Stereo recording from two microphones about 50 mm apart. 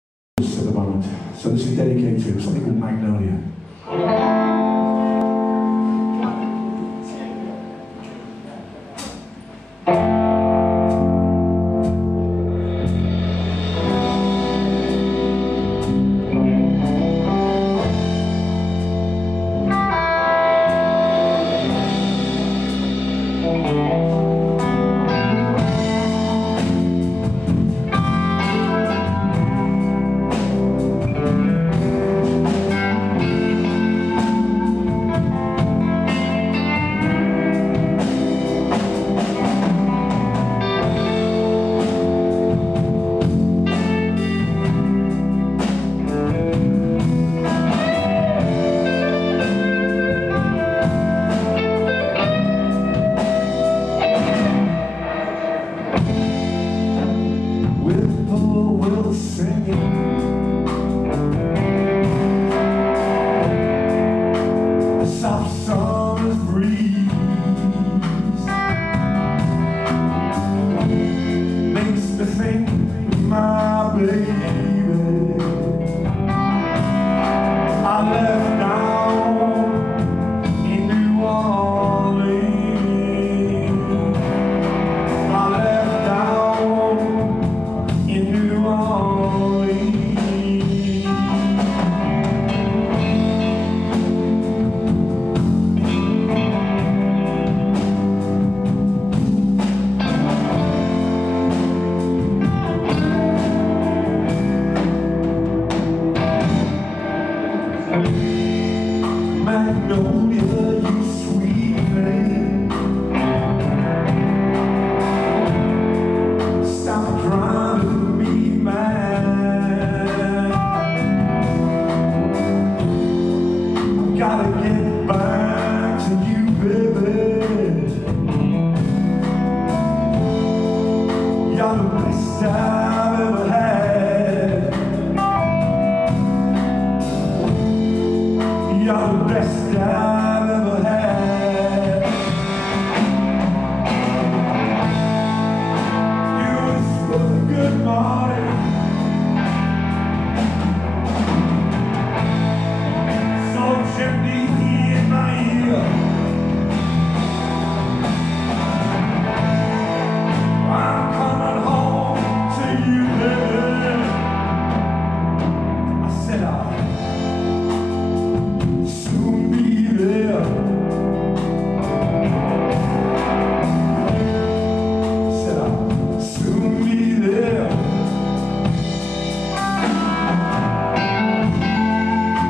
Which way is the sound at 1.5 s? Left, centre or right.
Centre.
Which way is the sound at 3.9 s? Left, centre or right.
Centre.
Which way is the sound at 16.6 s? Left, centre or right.
Left.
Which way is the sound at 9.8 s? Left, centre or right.
Centre.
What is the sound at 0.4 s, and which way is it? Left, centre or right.
Music, centre.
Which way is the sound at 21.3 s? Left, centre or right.
Left.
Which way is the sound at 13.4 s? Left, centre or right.
Left.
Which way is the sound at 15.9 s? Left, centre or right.
Centre.